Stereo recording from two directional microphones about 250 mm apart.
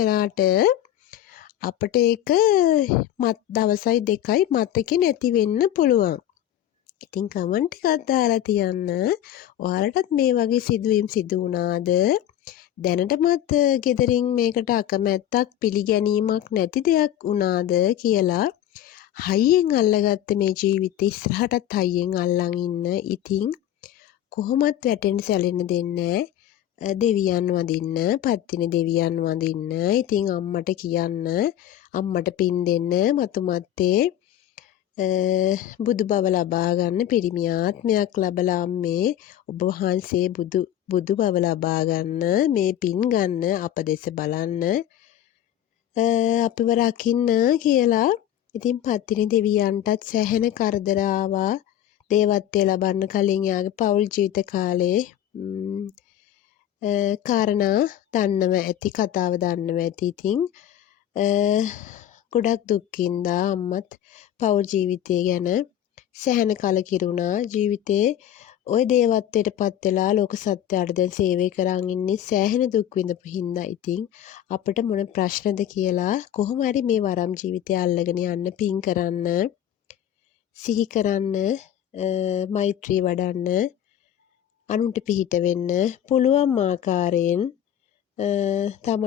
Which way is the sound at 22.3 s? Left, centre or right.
Left.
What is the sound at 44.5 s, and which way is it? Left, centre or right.
Speech, left.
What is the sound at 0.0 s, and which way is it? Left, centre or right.
Speech, left.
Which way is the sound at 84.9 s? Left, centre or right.
Left.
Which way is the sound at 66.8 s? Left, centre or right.
Left.